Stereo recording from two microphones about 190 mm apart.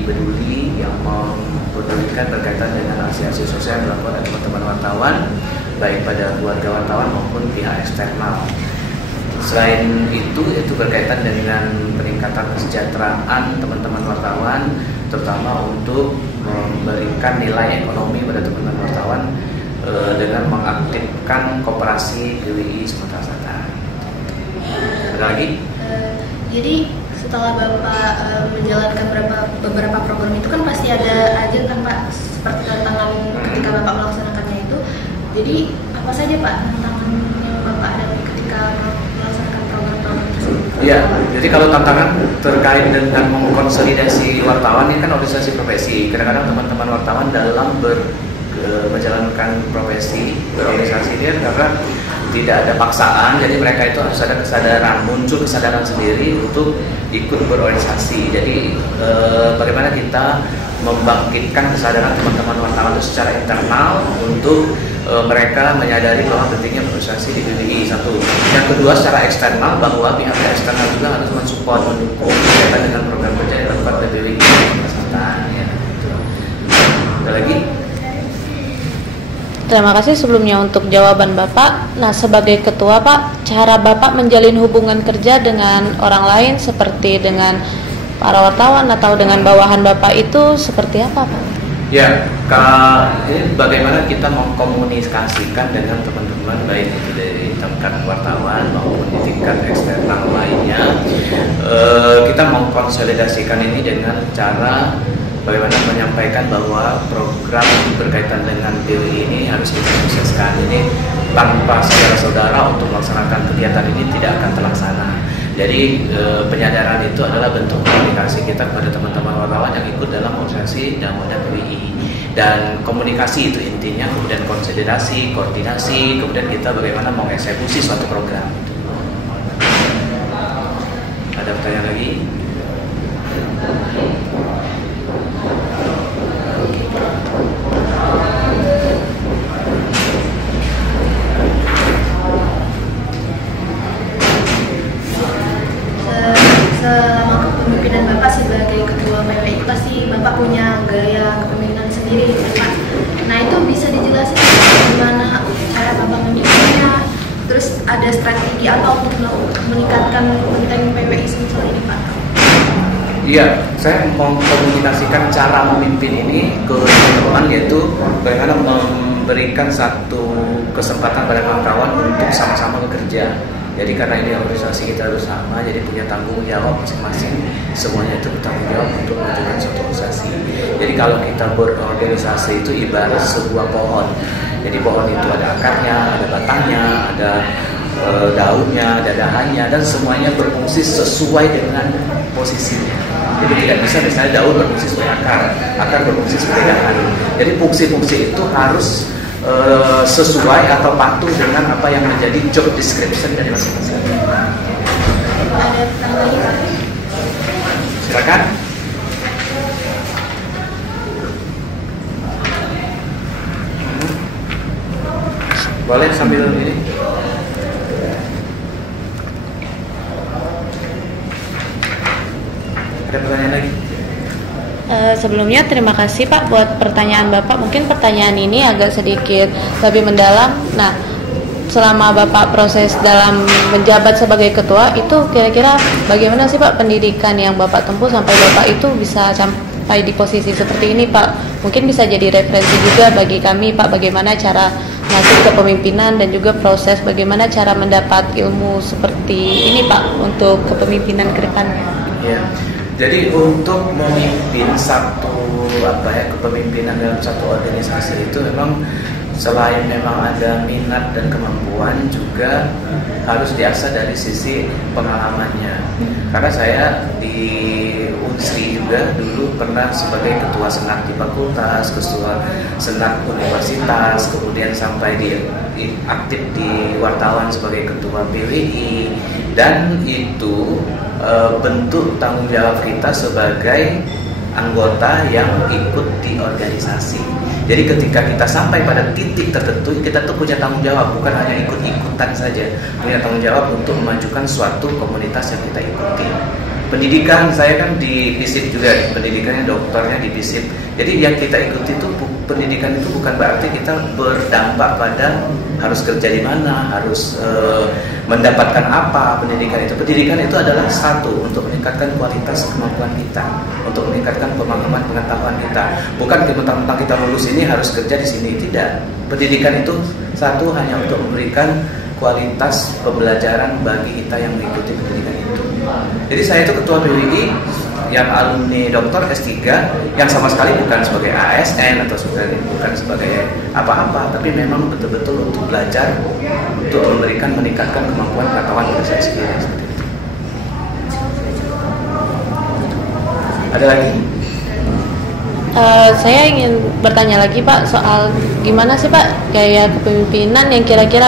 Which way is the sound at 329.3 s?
15° left (ahead or behind).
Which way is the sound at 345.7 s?
30° right (ahead or behind).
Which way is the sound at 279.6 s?
15° left (ahead or behind).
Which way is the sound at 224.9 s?
35° right (ahead or behind).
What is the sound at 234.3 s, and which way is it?
A woman's voice, 25° right (ahead or behind).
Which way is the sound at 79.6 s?
25° right (ahead or behind).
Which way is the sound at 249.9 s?
35° right (ahead or behind).